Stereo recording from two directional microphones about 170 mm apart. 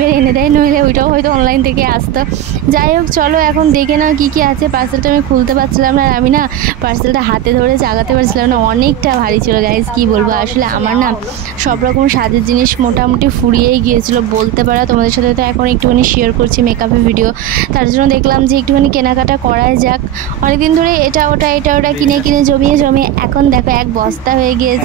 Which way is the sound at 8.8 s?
60° right (ahead or behind).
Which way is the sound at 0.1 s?
55° right (ahead or behind).